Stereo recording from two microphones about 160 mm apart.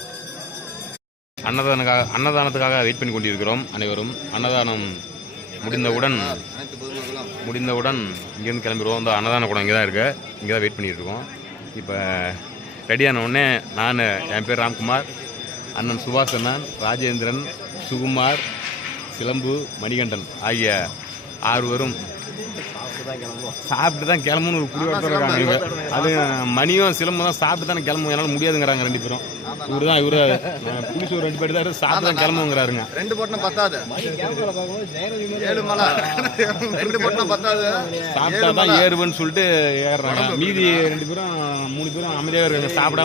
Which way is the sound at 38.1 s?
40° left (ahead or behind).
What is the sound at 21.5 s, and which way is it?
Speech, 15° left (ahead or behind).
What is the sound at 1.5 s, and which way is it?
A man's voice, 15° left (ahead or behind).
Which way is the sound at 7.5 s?
15° left (ahead or behind).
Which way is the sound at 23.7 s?
20° left (ahead or behind).